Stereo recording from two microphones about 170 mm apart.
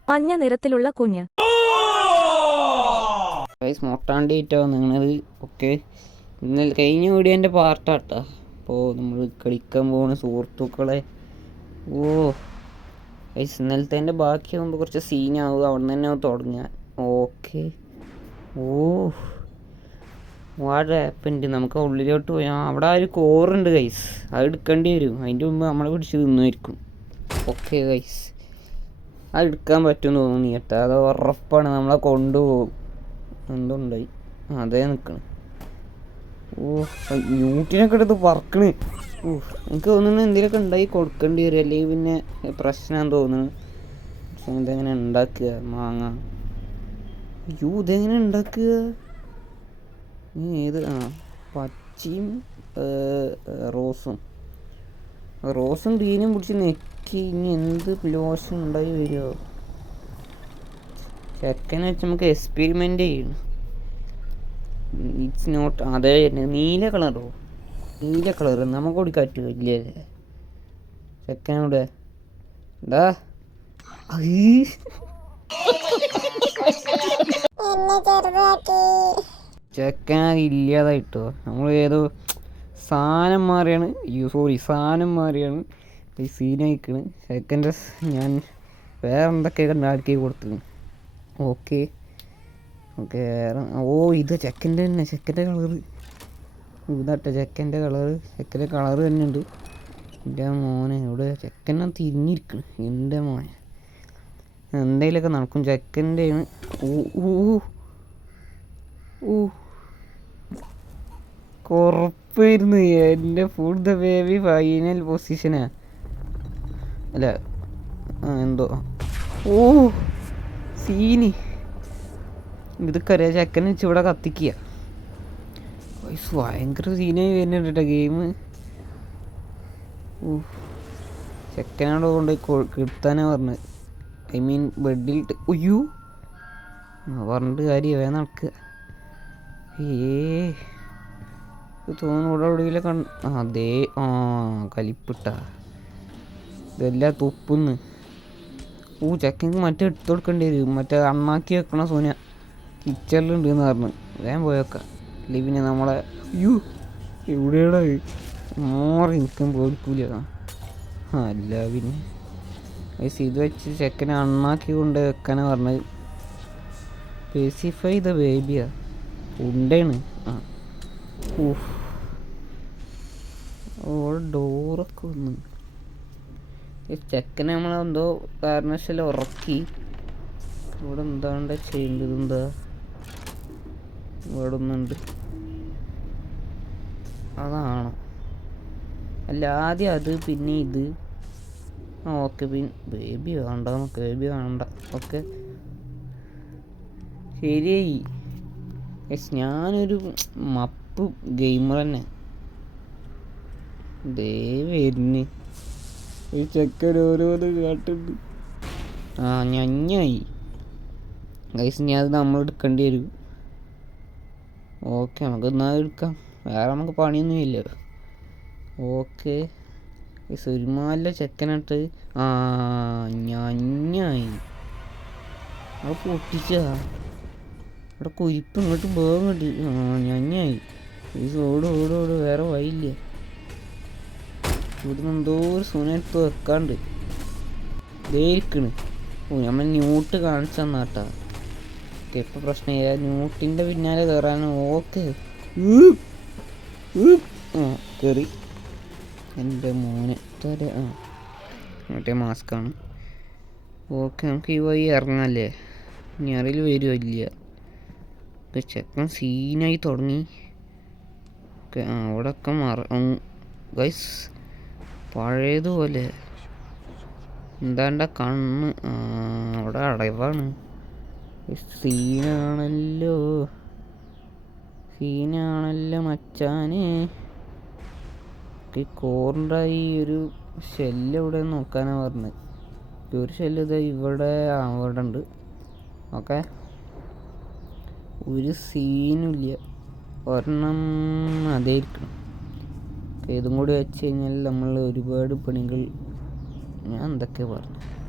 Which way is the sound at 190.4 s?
15° right (ahead or behind).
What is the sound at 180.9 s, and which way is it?
Speech, 10° right (ahead or behind).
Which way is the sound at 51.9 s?
20° right (ahead or behind).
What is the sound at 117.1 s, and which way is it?
Speech, 5° right (ahead or behind).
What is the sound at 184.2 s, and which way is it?
Speech, centre (ahead or behind).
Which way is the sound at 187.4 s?
10° right (ahead or behind).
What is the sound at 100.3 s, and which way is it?
Speech, 15° right (ahead or behind).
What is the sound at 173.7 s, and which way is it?
Speech, centre (ahead or behind).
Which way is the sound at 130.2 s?
Centre (ahead or behind).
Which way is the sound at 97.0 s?
15° right (ahead or behind).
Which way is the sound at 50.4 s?
20° right (ahead or behind).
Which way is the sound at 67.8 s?
Centre (ahead or behind).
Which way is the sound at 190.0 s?
Centre (ahead or behind).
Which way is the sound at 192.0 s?
10° right (ahead or behind).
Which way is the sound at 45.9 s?
15° right (ahead or behind).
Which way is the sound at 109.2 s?
5° right (ahead or behind).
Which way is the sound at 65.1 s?
15° right (ahead or behind).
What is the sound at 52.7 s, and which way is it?
Speech, 20° right (ahead or behind).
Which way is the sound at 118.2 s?
5° right (ahead or behind).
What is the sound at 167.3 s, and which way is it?
Speech, centre (ahead or behind).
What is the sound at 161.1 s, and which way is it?
Speech, centre (ahead or behind).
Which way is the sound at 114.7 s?
5° right (ahead or behind).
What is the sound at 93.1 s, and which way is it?
Speech, 15° right (ahead or behind).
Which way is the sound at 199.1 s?
20° right (ahead or behind).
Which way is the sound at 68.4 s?
20° right (ahead or behind).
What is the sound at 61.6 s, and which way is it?
Speech, 15° right (ahead or behind).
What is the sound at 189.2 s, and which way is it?
Speech, 15° right (ahead or behind).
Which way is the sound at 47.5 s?
20° right (ahead or behind).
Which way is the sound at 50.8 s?
Centre (ahead or behind).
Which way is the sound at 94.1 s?
15° right (ahead or behind).